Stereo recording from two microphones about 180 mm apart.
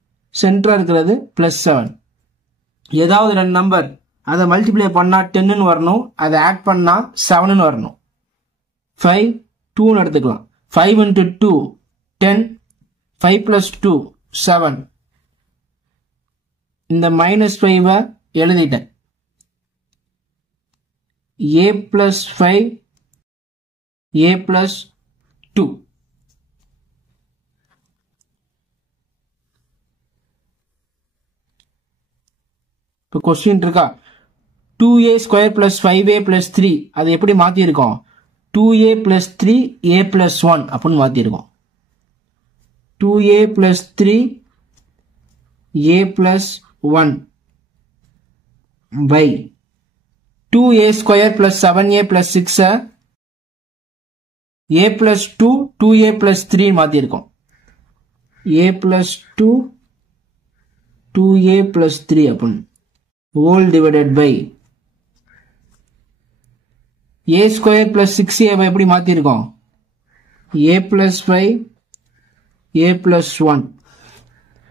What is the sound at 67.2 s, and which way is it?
Speech, 35° right (ahead or behind).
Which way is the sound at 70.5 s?
30° right (ahead or behind).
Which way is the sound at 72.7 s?
30° right (ahead or behind).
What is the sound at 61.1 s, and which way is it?
Speech, 35° right (ahead or behind).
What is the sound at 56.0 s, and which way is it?
Speech, 35° right (ahead or behind).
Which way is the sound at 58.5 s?
35° right (ahead or behind).